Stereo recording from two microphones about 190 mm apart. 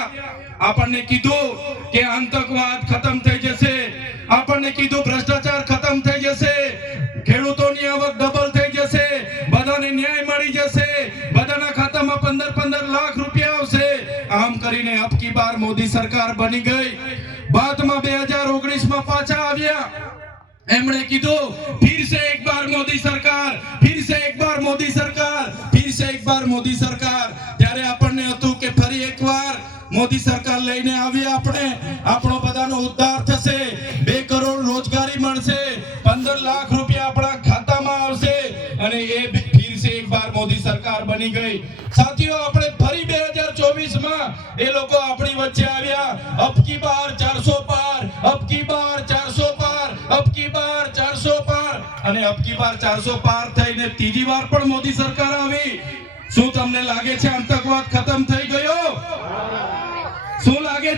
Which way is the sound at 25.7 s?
50° right (ahead or behind).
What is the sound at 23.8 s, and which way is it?
Music, 35° right (ahead or behind).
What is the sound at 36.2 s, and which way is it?
Music, 50° right (ahead or behind).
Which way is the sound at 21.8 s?
30° right (ahead or behind).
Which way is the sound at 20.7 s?
30° right (ahead or behind).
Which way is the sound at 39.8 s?
55° right (ahead or behind).